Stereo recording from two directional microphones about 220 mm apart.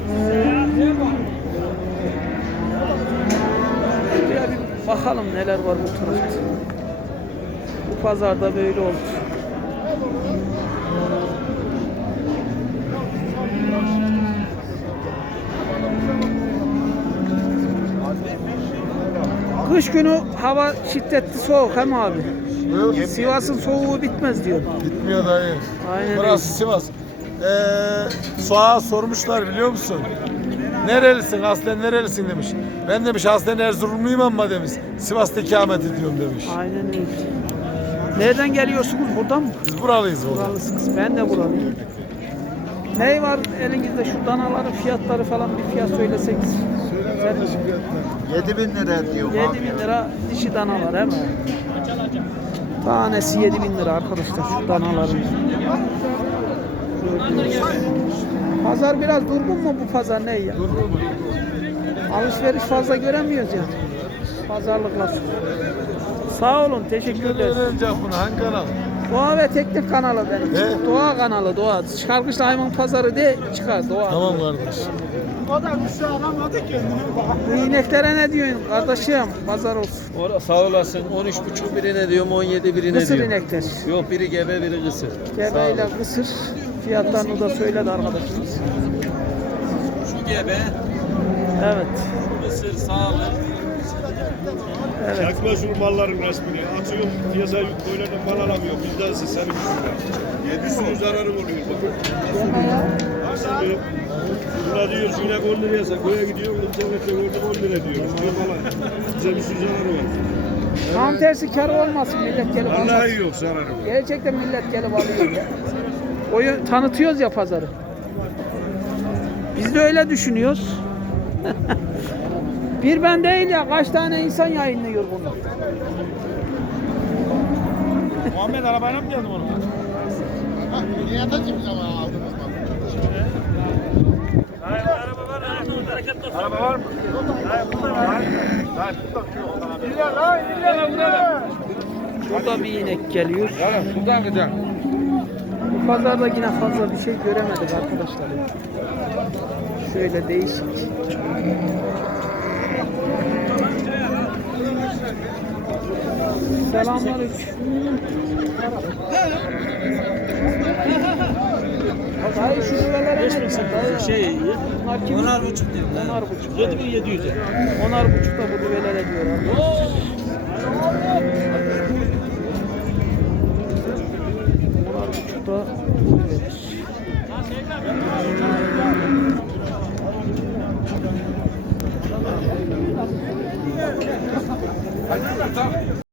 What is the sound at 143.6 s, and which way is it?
Speech, 45° left (ahead or behind).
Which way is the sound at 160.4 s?
55° right (ahead or behind).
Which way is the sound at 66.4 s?
10° right (ahead or behind).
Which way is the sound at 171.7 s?
50° right (ahead or behind).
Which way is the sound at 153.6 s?
45° left (ahead or behind).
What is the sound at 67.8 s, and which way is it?
Speech, 5° left (ahead or behind).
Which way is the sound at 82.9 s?
15° right (ahead or behind).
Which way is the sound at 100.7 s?
50° right (ahead or behind).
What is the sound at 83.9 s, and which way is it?
A man's voice, 50° left (ahead or behind).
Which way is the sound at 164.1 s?
45° right (ahead or behind).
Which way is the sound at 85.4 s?
15° right (ahead or behind).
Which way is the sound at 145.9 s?
10° right (ahead or behind).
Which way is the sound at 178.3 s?
55° right (ahead or behind).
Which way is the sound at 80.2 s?
40° left (ahead or behind).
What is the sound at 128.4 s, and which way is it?
Speech, 35° left (ahead or behind).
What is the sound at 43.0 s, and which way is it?
A man's voice, 10° right (ahead or behind).